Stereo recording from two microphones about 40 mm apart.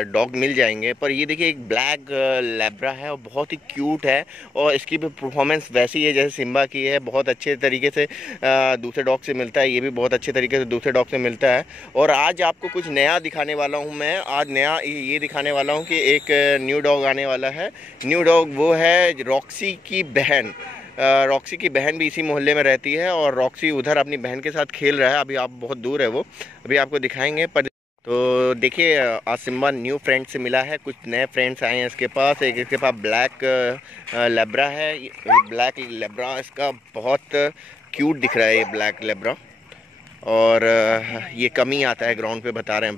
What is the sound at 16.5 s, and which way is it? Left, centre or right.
Speech, centre.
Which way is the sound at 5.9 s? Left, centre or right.
Right.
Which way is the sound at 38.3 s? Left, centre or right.
Centre.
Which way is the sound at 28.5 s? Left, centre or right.
Right.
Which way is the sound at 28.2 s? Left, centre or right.
Centre.